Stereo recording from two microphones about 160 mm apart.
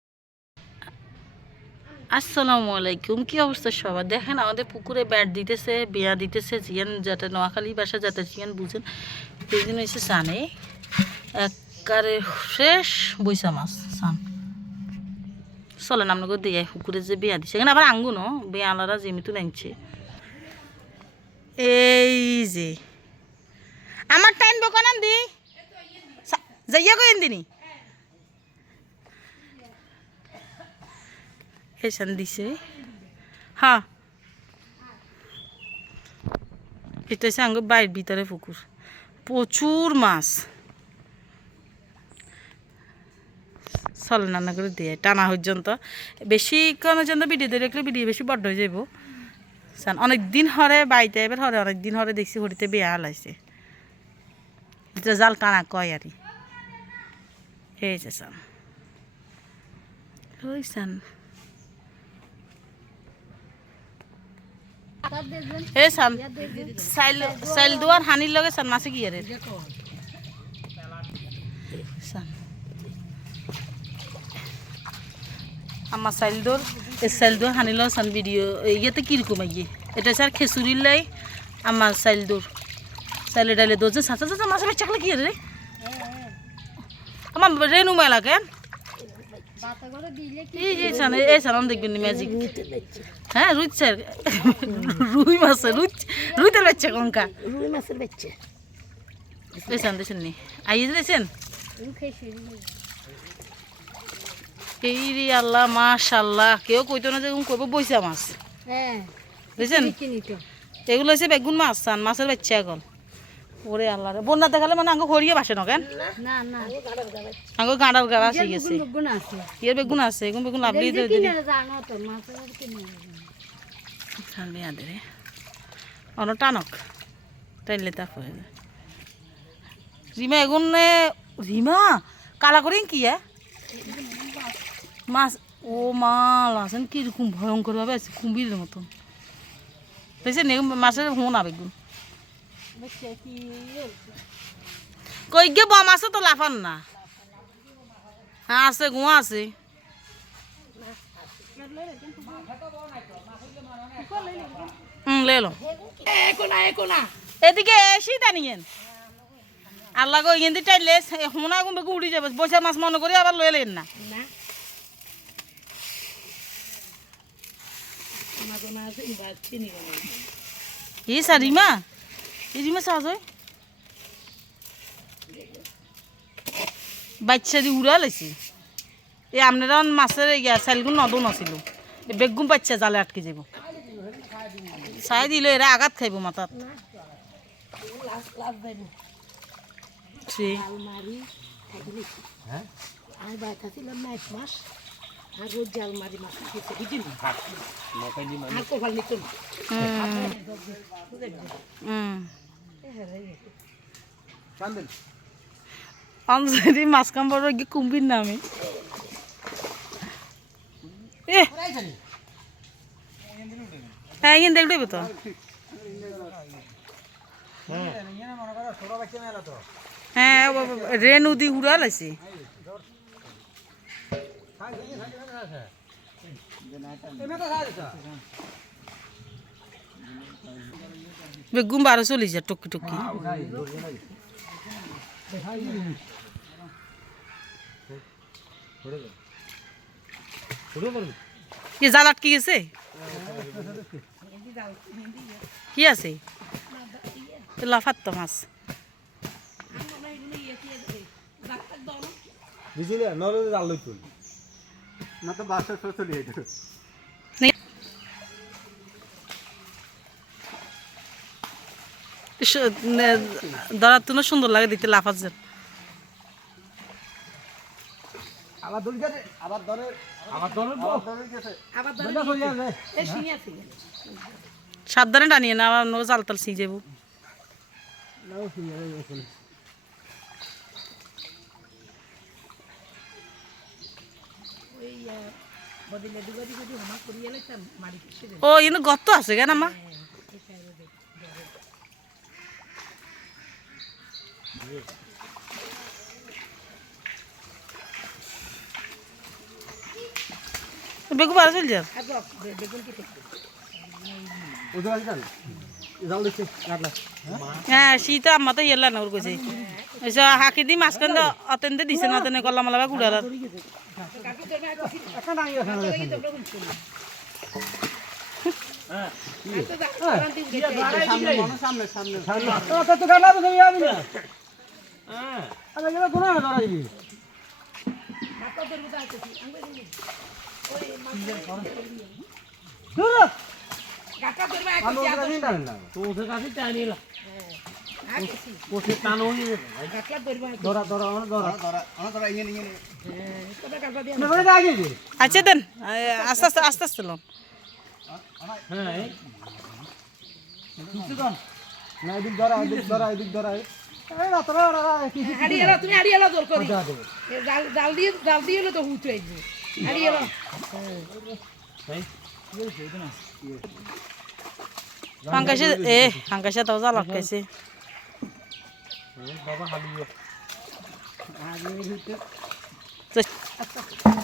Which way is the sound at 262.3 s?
Centre (ahead or behind).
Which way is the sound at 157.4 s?
5° left (ahead or behind).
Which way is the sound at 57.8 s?
10° left (ahead or behind).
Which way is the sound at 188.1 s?
35° left (ahead or behind).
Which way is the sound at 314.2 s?
55° right (ahead or behind).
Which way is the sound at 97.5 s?
60° left (ahead or behind).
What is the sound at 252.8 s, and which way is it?
Speech, 30° right (ahead or behind).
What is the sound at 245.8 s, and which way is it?
Speech, 5° left (ahead or behind).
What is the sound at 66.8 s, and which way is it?
Speech, 10° left (ahead or behind).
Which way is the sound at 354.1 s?
25° left (ahead or behind).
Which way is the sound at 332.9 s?
30° left (ahead or behind).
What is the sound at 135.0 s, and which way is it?
Speech, 10° left (ahead or behind).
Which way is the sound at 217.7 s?
50° right (ahead or behind).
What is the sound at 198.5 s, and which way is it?
Speech, 45° left (ahead or behind).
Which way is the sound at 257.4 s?
5° left (ahead or behind).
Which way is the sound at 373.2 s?
5° left (ahead or behind).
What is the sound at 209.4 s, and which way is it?
Dog, 20° left (ahead or behind).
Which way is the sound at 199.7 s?
Centre (ahead or behind).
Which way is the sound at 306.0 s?
10° right (ahead or behind).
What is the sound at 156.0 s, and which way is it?
Speech, 55° left (ahead or behind).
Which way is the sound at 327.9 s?
45° right (ahead or behind).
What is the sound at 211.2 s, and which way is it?
Speech, 10° left (ahead or behind).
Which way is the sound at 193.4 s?
25° left (ahead or behind).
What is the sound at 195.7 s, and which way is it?
Speech, 45° left (ahead or behind).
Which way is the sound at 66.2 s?
15° right (ahead or behind).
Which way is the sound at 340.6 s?
20° left (ahead or behind).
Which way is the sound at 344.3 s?
25° left (ahead or behind).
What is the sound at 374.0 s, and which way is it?
Horse, 25° right (ahead or behind).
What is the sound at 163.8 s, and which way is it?
Sizzle, 50° left (ahead or behind).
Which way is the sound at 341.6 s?
45° left (ahead or behind).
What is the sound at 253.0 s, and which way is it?
Speech, 40° right (ahead or behind).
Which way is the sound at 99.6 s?
5° left (ahead or behind).